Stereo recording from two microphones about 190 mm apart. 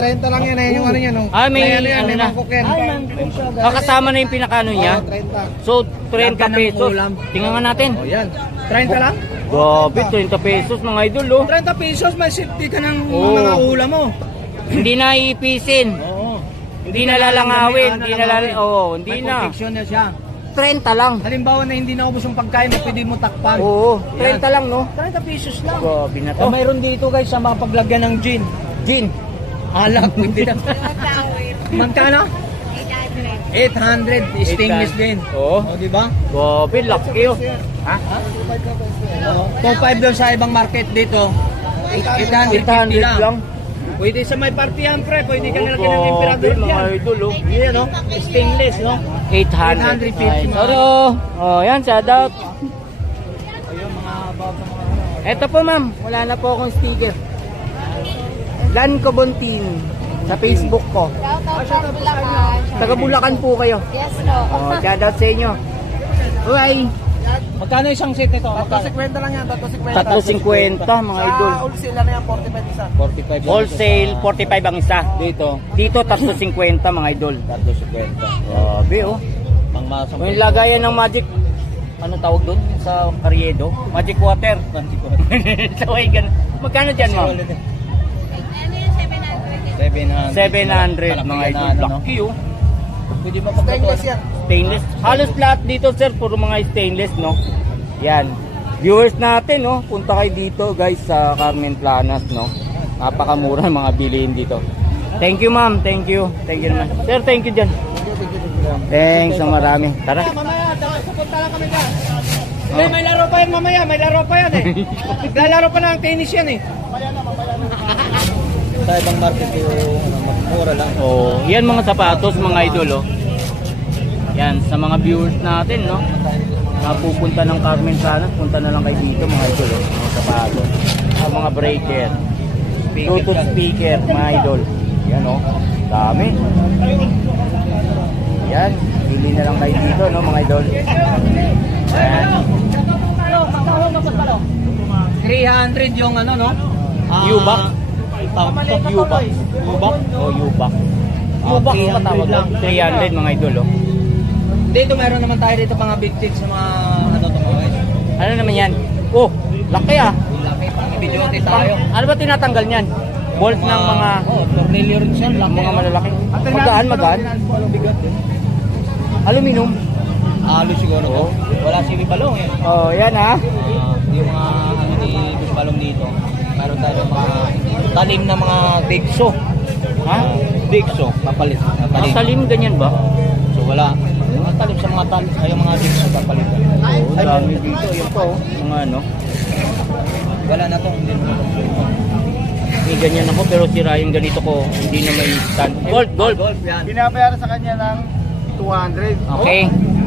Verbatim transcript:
trenta lang yan, ayun yung ano niya, no? Ah, may, may ano yan, ano may mangkok yan. Ay, mangkok siya. Ah, kasama na yung pinakano niya? Oo, trenta. So, trenta pesos. Tingnan nga natin. O, yan. trenta lang? Grabe, trenta pesos mga idol, oh. trenta pesos, may safety ka ng oh. mga ulam mo. Hindi na iipisin. Oo. Hindi na lalangawin. Hindi na lalangawin. Oo, hindi na. May protection na siya. trenta lang. Halimbawa na hindi naubos yung pagkain na pwede mo takpan. Oo, trenta lang, no? trenta pesos lang. Grabe na to. So, mayroon dito guys sa mga paglagyan ng gin. Gin. Alak, hindi na. Magkano? eight hundred. Stainless din. Oo. O, diba? Grabe, laki oh. Ha? two five doon sa ibang market dito. eight hundred lang. Pwede sa may partiyan, pre. Pwede ka nalagyan ng emperador yan. Yan, no? Stainless, no? eight hundred fifty. Sorry. Oh, yan, shout out. Ayun, mga about ng mga... Eto po, ma'am. Wala na po akong sticker. Lan Cobontin. Sa Facebook ko. Shout out sa Bulacan. Taga Bulacan po kayo. Yes, no. Oh, shout out sa inyo. Bye. Magkano isang set nito? three fifty lang yan, three fifty mga idol. Sa wholesale na yan, forty-five isa. forty-five wholesale, forty-five ang isa. Dito. Dito, three fifty mga idol. three fifty. Grabe oh. Yung lagayan ng magic, ano tawag doon? Sa Carriedo? Magic water. Magic water. So, ay ganun. Magkano dyan, ma'am? seven hundred mga idol. Lucky oh. Pwede mo stainless yan. Stainless. Halos lahat dito sir, puro mga stainless, no? Yan. Viewers natin, no? Punta kayo dito guys sa Carmen Planas, no? Napakamura ng mga bilihin dito. Thank you ma'am, thank you. Thank you naman. Sir, thank you dyan. Thanks na marami. Tara. Mamaya, supunta lang kami dyan. Hindi, may laro pa yan mamaya, may laro pa yan eh. Lalaro pa ng tennis yan eh. Mamaya na, mamaya na. Sa ibang market yung magmura lang. Oh, yan mga sapatos mga idol oh. Yan sa mga viewers natin no. Napupunta ng Carmen Planas, punta na lang kayo dito mga idol oh. Mga sapatos. Sa mga breaker. Bluetooth speaker mga idol. Yan oh. Dami. Yan, bili na lang kayo dito no mga idol. Yan. three hundred yung ano no? U-box. U-box. U-box? O U-box. U-box matawag lang. three hundred mga idol oh. Dito meron naman tayo dito mga vintage sa mga ano to mga guys. Ano naman yan? Oh, laki ah. Laki, pang videote tayo. Ano ba tinatanggal niyan? Bolt ng mga... Oh, tornilyo rin siya. Mga malalaki. Magaan, magaan. Aluminum. Alo siguro to. Wala si Balong eh. Oh, yan ah. Yung mga ano ni Balong dito. Meron tayo mga talim na mga Dexo. Ha? Dexo, papalit. Talim. Talim ganyan ba? So wala. Mga talim sa mga talim, ay mga Dexo papalit. Oo, dami dito. Ayun po, mga ano. Wala na to. Hindi na to. May ganyan ako pero sira yung ganito ko. Hindi na may stand. Gold, gold. Binabayaran sa kanya ng two hundred. Okay.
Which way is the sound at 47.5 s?
45° left (ahead or behind).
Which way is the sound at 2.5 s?
55° left (ahead or behind).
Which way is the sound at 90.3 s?
10° left (ahead or behind).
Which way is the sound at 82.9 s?
15° left (ahead or behind).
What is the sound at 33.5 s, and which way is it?
Speech, 60° left (ahead or behind).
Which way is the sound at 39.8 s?
55° left (ahead or behind).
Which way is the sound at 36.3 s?
10° left (ahead or behind).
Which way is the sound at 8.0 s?
50° left (ahead or behind).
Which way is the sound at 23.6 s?
15° left (ahead or behind).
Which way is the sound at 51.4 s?
10° right (ahead or behind).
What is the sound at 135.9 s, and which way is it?
Speech, 15° left (ahead or behind).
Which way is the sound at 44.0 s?
50° left (ahead or behind).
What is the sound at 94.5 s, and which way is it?
A man's voice, 10° left (ahead or behind).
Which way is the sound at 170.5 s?
55° right (ahead or behind).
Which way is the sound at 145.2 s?
60° right (ahead or behind).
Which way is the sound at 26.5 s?
25° left (ahead or behind).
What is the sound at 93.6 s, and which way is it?
Speech, 15° right (ahead or behind).